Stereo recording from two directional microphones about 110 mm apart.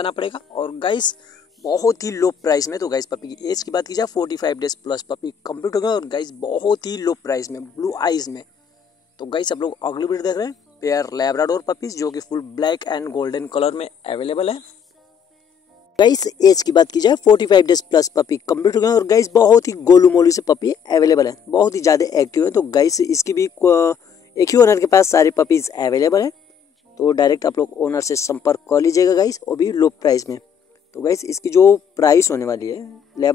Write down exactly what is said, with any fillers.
आना पड़ेगा। और गाइस बहुत ही लो प्राइस में, तो गाइस पपी की एज की बात की जाए पैंतालीस डेज प्लस पपी कंप्लीट हो गया और गाइस बहुत ही लो प्राइस में ब्लू आइज में। तो गाइस आप लोग अगली वीडियो देख रहे हैं पेयर लैब्राडोर पपीज जो कि full black and golden colour में अवेलेबल है। गाइस एज की बात की जाए पैंतालीस डेज प्लस पपी कंप्लीट हो गया और गाइस बहुत ही गोलू मोलू से पपी अवेलेबल है, बहुत ही ज़्यादा एक्टिव है। तो गाइस इसकी भी एक ही ओनर के पास सारे पपीज अवेलेबल है, तो डायरेक्ट आप लोग ओनर से संपर्क कर लीजिएगा गाइस, वो भी लो प्राइस में। तो गाइस इसकी जो प्राइस होने वाली है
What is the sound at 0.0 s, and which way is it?
Speech, 50° left (ahead or behind).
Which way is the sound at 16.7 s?
40° left (ahead or behind).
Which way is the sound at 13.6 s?
65° left (ahead or behind).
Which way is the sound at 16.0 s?
35° left (ahead or behind).